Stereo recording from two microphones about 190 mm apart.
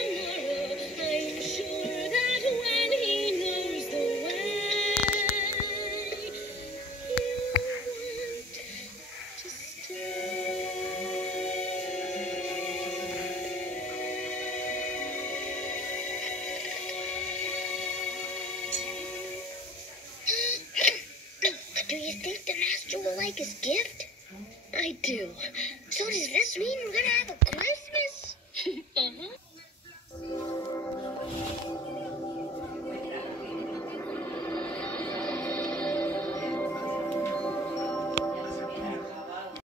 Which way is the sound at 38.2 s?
15° left (ahead or behind).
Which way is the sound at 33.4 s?
10° left (ahead or behind).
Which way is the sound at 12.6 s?
5° left (ahead or behind).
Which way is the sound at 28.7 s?
5° left (ahead or behind).